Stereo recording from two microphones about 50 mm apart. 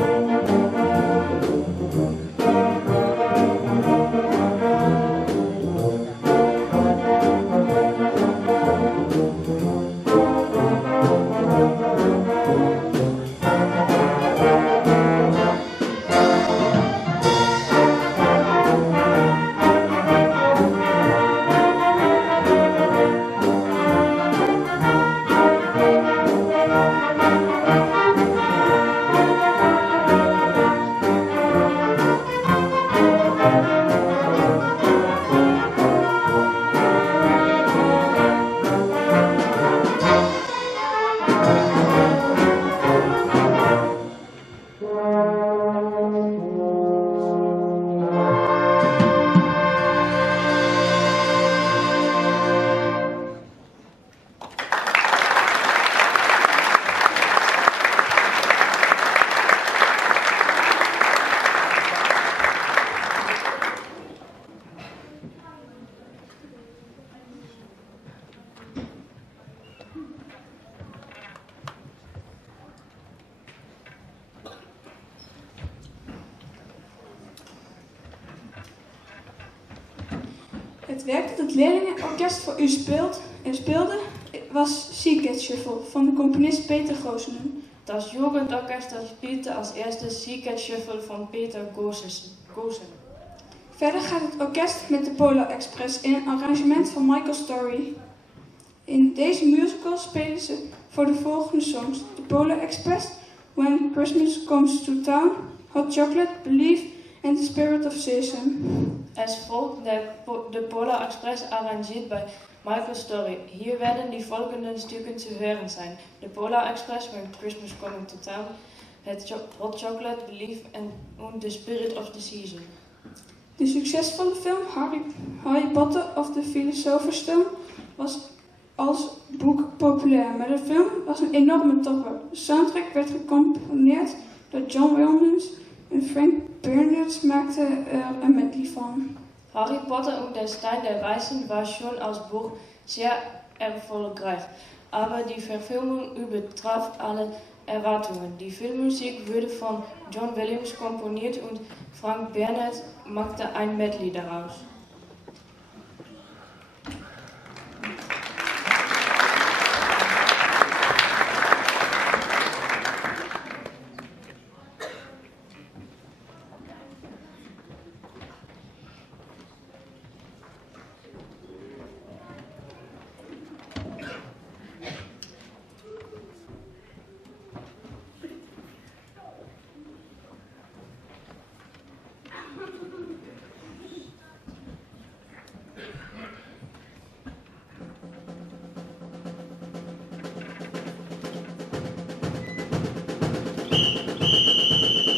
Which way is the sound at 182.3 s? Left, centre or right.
Left.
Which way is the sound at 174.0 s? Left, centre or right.
Centre.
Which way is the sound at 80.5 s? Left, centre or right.
Left.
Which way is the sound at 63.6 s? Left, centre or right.
Centre.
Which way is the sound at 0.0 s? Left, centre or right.
Centre.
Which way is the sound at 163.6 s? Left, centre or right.
Right.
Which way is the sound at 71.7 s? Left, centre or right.
Centre.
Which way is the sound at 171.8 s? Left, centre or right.
Centre.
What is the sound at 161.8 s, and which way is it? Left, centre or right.
Applause, centre.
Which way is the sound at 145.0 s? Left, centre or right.
Centre.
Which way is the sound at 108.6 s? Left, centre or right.
Centre.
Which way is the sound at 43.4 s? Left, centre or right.
Centre.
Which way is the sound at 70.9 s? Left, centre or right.
Left.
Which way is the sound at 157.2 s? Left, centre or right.
Centre.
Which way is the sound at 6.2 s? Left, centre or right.
Centre.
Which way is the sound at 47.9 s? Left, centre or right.
Centre.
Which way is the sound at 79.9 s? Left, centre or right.
Centre.